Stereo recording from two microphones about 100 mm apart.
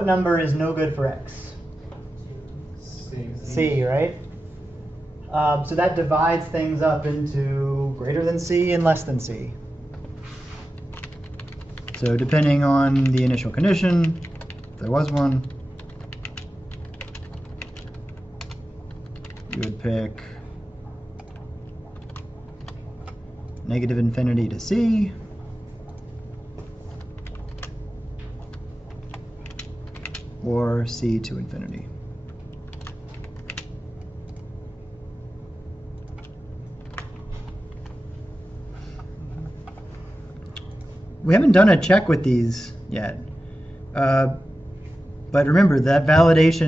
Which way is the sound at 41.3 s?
10° left (ahead or behind).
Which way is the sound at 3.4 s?
25° right (ahead or behind).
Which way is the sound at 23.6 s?
5° left (ahead or behind).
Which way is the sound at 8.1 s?
35° right (ahead or behind).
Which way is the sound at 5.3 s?
15° right (ahead or behind).